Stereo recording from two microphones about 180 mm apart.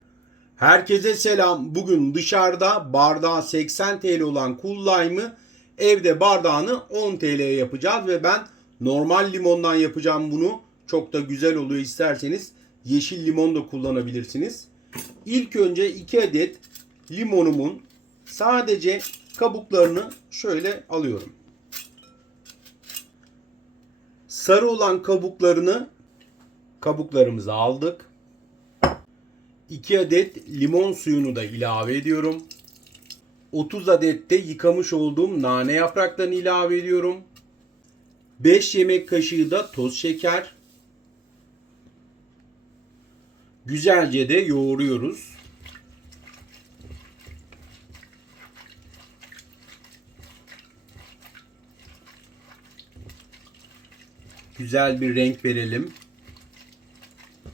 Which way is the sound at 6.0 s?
40° left (ahead or behind).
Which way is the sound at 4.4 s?
40° left (ahead or behind).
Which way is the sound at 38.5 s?
15° left (ahead or behind).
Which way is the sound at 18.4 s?
40° left (ahead or behind).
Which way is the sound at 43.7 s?
15° left (ahead or behind).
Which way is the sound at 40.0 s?
20° left (ahead or behind).